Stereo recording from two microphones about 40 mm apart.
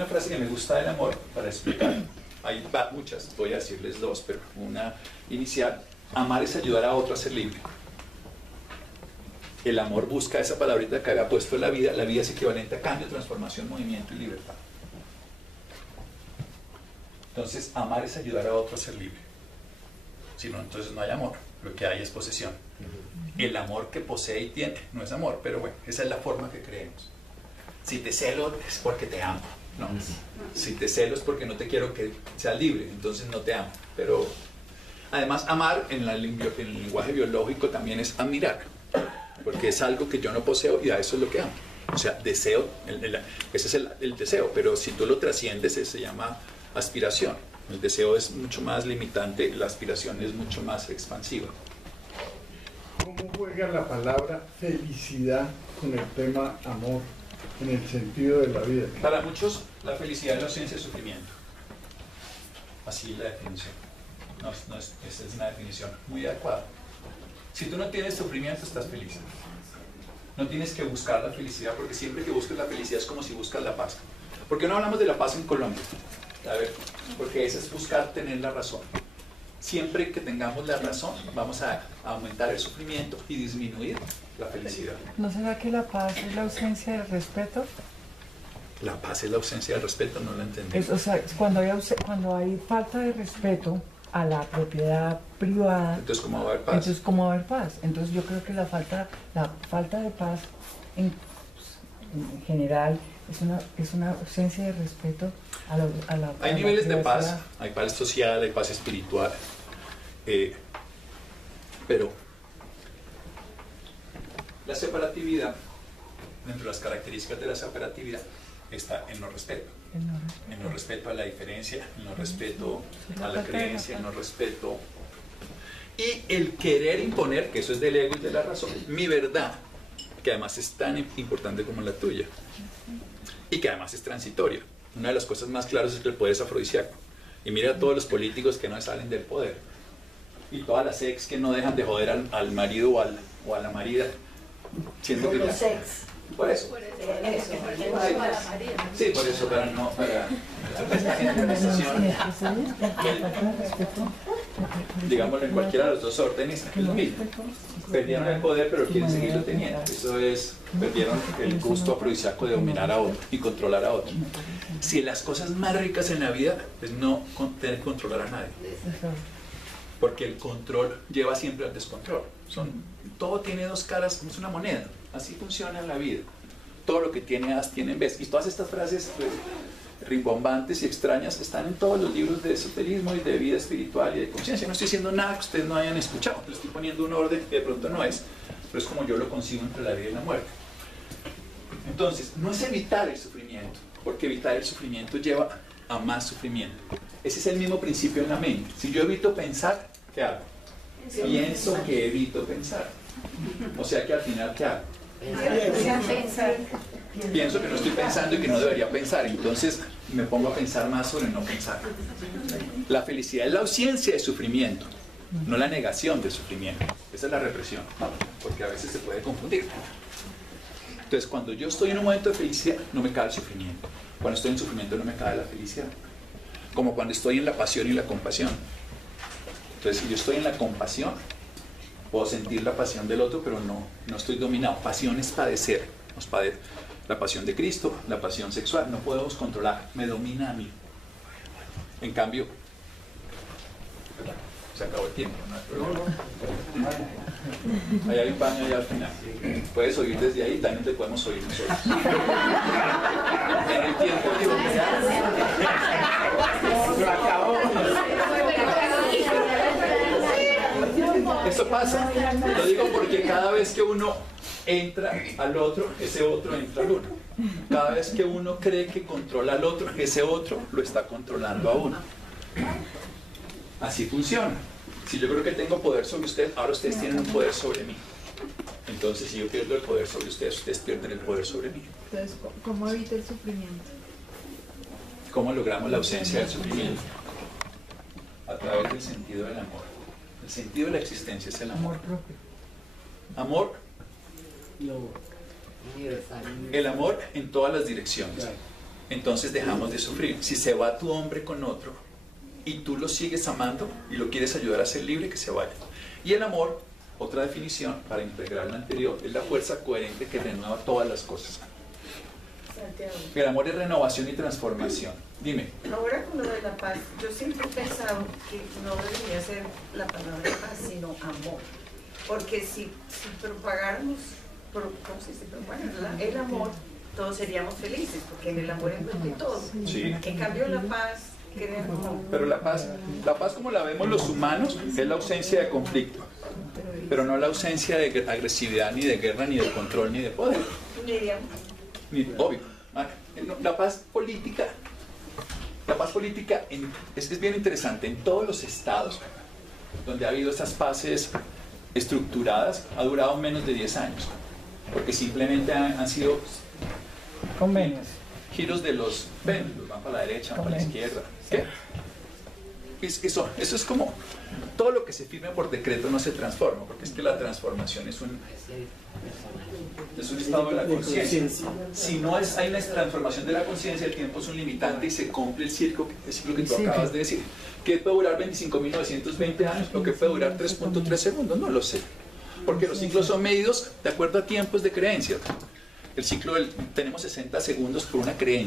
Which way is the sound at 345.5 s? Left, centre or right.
Centre.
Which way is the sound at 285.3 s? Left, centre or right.
Centre.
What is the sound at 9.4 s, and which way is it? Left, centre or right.
Speech, centre.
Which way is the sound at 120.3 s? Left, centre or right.
Centre.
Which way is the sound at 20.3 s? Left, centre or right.
Centre.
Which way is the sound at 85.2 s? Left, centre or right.
Centre.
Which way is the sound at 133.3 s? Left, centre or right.
Centre.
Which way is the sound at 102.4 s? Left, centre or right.
Centre.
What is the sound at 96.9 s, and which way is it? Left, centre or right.
Speech, centre.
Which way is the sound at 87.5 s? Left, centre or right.
Centre.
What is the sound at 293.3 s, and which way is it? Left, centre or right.
Speech, centre.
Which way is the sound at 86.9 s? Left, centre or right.
Centre.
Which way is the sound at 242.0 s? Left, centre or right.
Centre.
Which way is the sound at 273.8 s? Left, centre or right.
Centre.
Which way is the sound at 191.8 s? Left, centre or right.
Centre.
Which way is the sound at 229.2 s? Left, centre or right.
Centre.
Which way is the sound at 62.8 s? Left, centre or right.
Centre.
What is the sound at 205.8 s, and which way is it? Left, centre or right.
A woman's voice, centre.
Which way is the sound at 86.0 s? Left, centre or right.
Centre.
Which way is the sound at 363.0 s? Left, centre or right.
Centre.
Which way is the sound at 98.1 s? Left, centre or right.
Centre.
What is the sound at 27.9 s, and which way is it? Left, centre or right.
Speech, centre.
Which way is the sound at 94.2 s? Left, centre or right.
Centre.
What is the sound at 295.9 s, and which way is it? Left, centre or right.
Speech, centre.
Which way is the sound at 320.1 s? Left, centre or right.
Centre.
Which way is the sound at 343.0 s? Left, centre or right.
Centre.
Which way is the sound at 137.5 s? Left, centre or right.
Centre.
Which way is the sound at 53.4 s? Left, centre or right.
Centre.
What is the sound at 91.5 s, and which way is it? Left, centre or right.
Speech, centre.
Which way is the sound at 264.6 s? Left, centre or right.
Centre.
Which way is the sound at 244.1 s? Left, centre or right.
Centre.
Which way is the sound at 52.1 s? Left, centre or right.
Centre.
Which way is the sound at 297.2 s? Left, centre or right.
Centre.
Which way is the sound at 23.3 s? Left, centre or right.
Centre.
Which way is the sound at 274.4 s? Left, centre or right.
Centre.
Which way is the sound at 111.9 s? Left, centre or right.
Centre.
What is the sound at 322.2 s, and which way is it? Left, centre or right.
A woman's voice, centre.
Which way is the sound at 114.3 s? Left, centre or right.
Centre.